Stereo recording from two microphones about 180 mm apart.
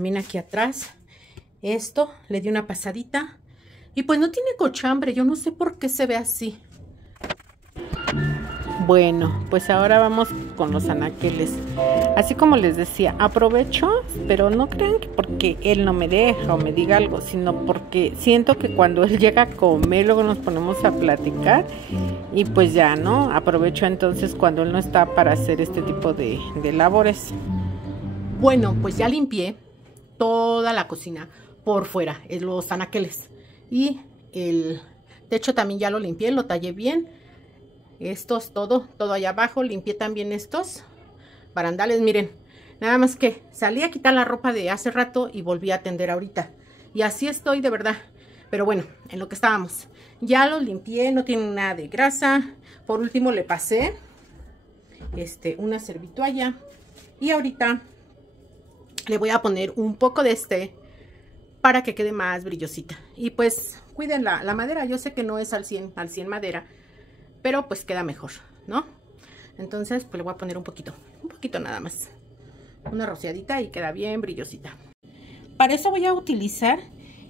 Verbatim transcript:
También aquí atrás, esto, le di una pasadita. Y pues no tiene cochambre, yo no sé por qué se ve así. Bueno, pues ahora vamos con los anaqueles. Así como les decía, aprovecho, pero no crean que porque él no me deja o me diga algo, sino porque siento que cuando él llega a comer, luego nos ponemos a platicar y pues ya, ¿no? Aprovecho entonces cuando él no está para hacer este tipo de, de labores. Bueno, pues ya limpié toda la cocina por fuera, los anaqueles. Y el techo también ya lo limpié, lo tallé bien. Estos, todo, todo allá abajo. Limpié también estos barandales, miren. Nada más que salí a quitar la ropa de hace rato y volví a atender ahorita. Y así estoy de verdad. Pero bueno, en lo que estábamos. Ya los limpié, no tienen nada de grasa. Por último le pasé este, una servitoalla. Y ahorita le voy a poner un poco de este para que quede más brillosita. Y pues cuiden la, la madera. Yo sé que no es al cien, al cien madera, pero pues queda mejor, ¿no? Entonces pues le voy a poner un poquito, un poquito nada más. Una rociadita y queda bien brillosita. Para eso voy a utilizar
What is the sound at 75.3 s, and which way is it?
A woman's voice, 35° left (ahead or behind).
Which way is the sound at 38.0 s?
Centre (ahead or behind).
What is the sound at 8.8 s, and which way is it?
A woman's voice, 25° right (ahead or behind).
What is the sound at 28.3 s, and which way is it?
A woman's voice, centre (ahead or behind).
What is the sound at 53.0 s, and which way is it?
Speech, 10° right (ahead or behind).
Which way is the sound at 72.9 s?
20° right (ahead or behind).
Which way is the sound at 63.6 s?
15° right (ahead or behind).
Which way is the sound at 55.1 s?
10° right (ahead or behind).